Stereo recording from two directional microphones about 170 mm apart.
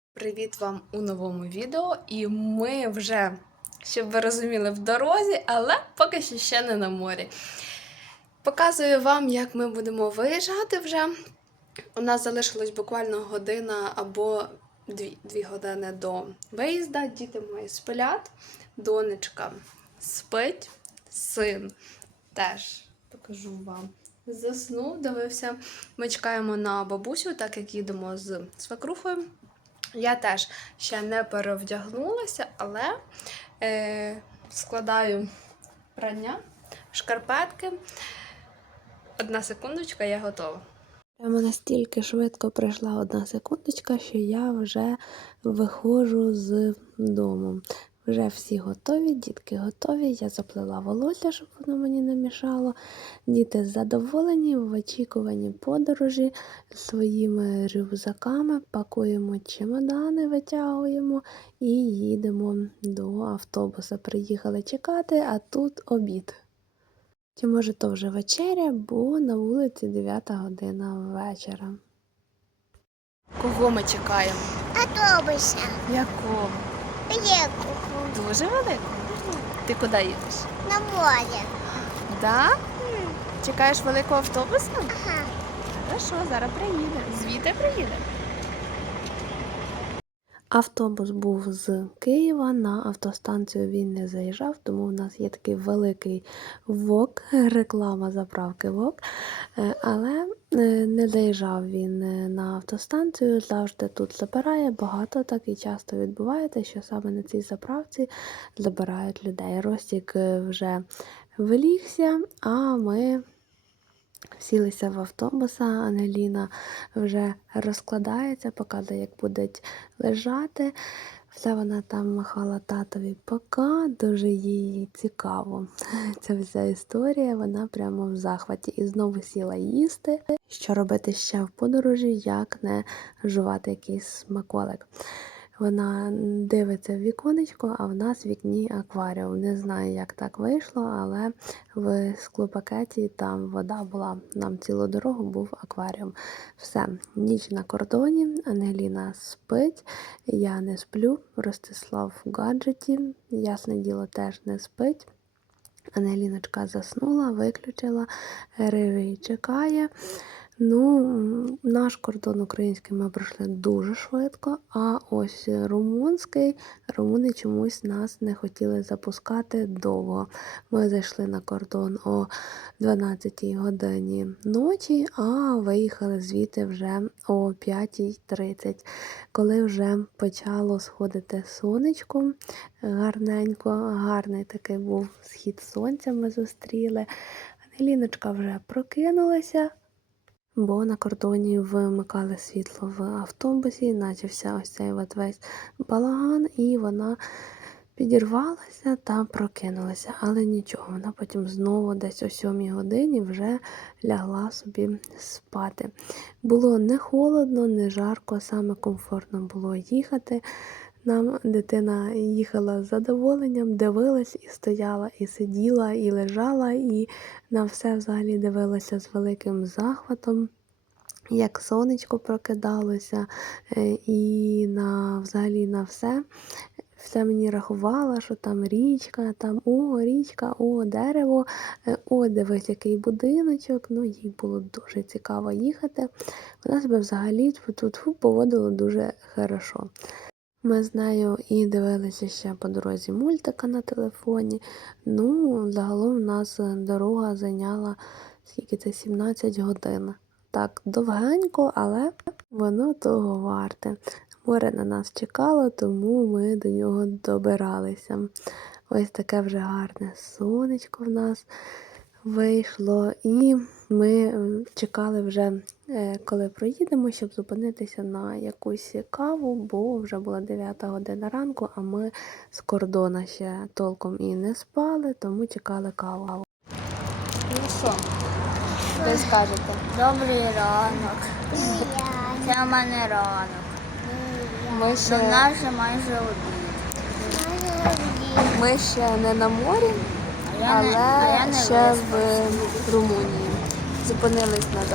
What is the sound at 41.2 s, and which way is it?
Speech, 30° right (ahead or behind).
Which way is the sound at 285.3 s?
20° right (ahead or behind).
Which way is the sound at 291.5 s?
25° left (ahead or behind).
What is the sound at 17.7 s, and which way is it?
Speech, 20° right (ahead or behind).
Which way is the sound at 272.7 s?
20° right (ahead or behind).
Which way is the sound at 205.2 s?
20° right (ahead or behind).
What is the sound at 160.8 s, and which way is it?
Speech, 5° right (ahead or behind).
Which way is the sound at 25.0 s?
20° right (ahead or behind).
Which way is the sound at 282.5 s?
20° right (ahead or behind).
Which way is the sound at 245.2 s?
15° right (ahead or behind).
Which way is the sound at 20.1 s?
5° right (ahead or behind).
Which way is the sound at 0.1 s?
Centre (ahead or behind).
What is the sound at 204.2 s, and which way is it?
Whispering, 20° right (ahead or behind).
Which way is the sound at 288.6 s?
25° left (ahead or behind).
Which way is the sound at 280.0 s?
20° right (ahead or behind).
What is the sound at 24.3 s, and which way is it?
Speech, 40° right (ahead or behind).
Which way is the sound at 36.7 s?
5° right (ahead or behind).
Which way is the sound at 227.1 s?
20° right (ahead or behind).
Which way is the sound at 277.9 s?
40° left (ahead or behind).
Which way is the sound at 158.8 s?
20° right (ahead or behind).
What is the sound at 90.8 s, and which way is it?
Speech, 35° right (ahead or behind).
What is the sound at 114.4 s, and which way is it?
Speech, 25° right (ahead or behind).